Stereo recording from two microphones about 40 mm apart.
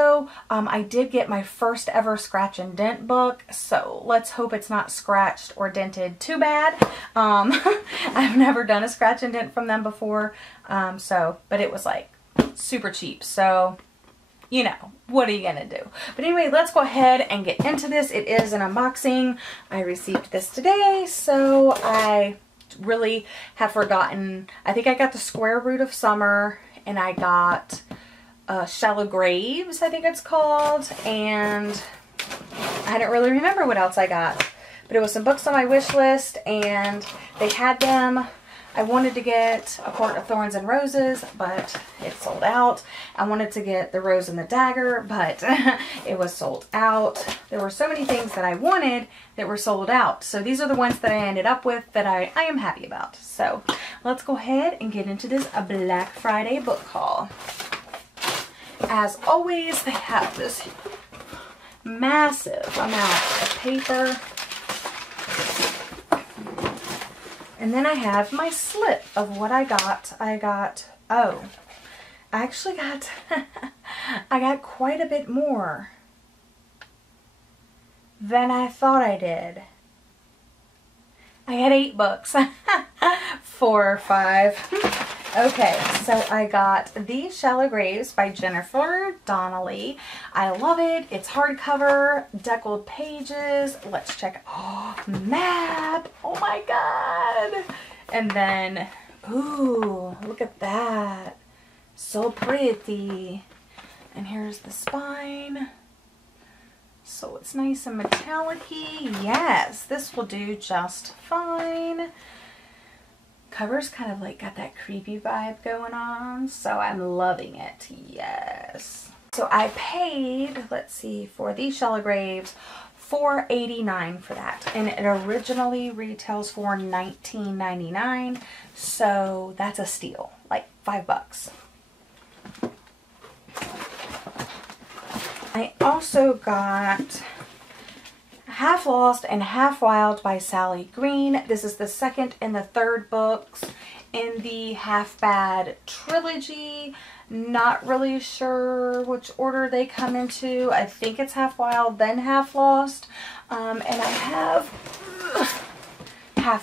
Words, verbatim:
Um, I did get my first ever scratch and dent book, so let's hope it's not scratched or dented too bad. Um, I've never done a scratch and dent from them before, um, so, but it was like super cheap, so you know, what are you gonna do? But anyway, let's go ahead and get into this. It is an unboxing. I received this today, so I really have forgotten. I think I got the Square Root of Summer, and I got uh, Shallow Graves, I think it's called, and I don't really remember what else I got. But it was some books on my wish list, and they had them. I wanted to get A Court of Thorns and Roses, but it sold out. I wanted to get The Rose and the Dagger, but it was sold out. There were so many things that I wanted that were sold out. So these are the ones that I ended up with that I, I am happy about. So let's go ahead and get into this a Black Friday book haul. As always, they have this massive amount of paper. And then I have my slip of what I got. I got, oh, I actually got, I got quite a bit more than I thought I did. I had eight books, four or five. Okay, so I got The Shallow Graves by Jennifer Donnelly. I love it. It's hardcover, deckled pages. Let's check. Oh, map. Oh my god. And then, ooh, look at that. So pretty. And here's the spine. So it's nice and metallic-y. Yes, this will do just fine. Cover's kind of like got that creepy vibe going on, so I'm loving it. Yes. So I paid, let's see, for The Shallow Graves, four eighty-nine for that, and it originally retails for nineteen ninety-nine, so that's a steal, like five bucks. I also got Half Lost and Half Wild by Sally Green. This is the second and the third books in the Half Bad trilogy. Not really sure which order they come into. I think it's Half Wild, then Half Lost. Um, and I have Half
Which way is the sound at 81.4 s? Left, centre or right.
Centre.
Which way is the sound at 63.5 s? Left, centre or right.
Centre.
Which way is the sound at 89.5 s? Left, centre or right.
Centre.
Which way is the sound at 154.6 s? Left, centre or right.
Left.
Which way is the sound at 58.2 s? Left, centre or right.
Centre.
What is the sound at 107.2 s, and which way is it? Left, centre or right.
Speech, centre.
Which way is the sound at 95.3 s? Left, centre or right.
Centre.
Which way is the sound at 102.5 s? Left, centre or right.
Centre.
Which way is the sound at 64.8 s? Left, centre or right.
Left.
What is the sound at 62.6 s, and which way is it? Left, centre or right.
Speech, centre.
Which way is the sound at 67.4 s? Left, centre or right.
Centre.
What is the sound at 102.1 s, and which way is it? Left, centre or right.
Speech, left.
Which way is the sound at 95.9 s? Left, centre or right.
Left.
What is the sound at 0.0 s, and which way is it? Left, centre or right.
A woman's voice, centre.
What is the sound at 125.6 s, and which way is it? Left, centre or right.
Speech, centre.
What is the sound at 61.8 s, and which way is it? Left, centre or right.
Speech, left.